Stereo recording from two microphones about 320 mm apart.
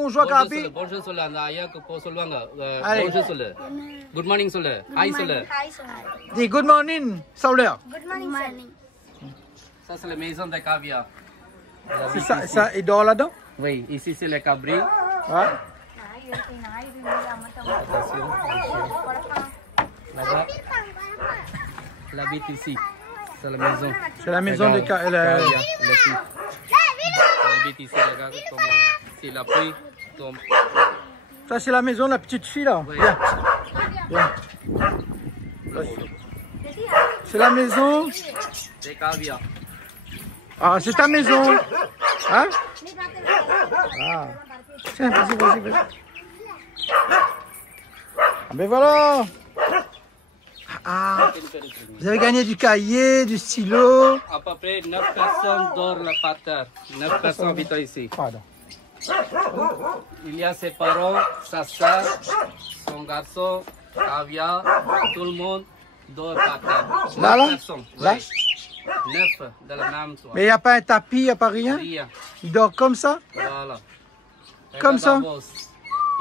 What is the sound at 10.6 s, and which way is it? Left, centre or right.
Speech, right.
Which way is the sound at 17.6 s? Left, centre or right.
Right.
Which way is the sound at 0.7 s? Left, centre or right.
Centre.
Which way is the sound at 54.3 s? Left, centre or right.
Left.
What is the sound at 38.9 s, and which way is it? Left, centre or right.
Speech, centre.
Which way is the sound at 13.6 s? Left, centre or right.
Right.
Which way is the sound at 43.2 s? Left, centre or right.
Left.